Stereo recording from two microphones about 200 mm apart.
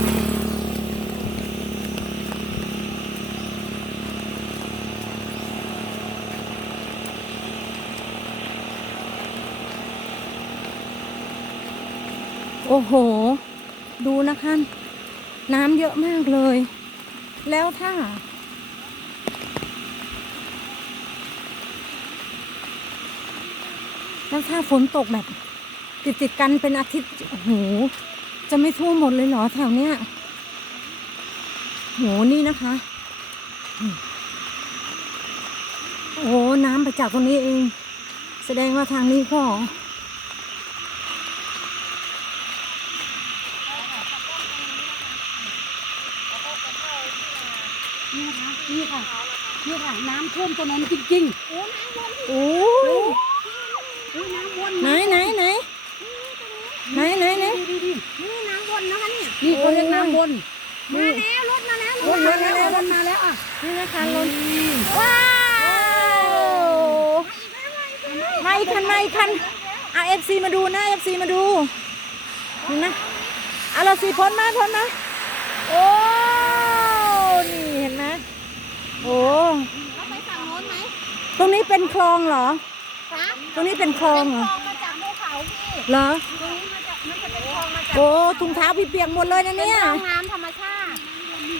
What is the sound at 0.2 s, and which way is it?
Vehicle, 10° left (ahead or behind).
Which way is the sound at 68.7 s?
Centre (ahead or behind).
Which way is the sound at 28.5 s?
10° left (ahead or behind).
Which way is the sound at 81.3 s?
15° left (ahead or behind).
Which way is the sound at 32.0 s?
25° left (ahead or behind).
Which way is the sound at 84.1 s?
20° left (ahead or behind).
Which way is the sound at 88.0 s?
25° left (ahead or behind).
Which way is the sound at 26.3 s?
10° left (ahead or behind).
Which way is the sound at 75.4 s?
5° left (ahead or behind).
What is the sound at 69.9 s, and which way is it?
Speech, centre (ahead or behind).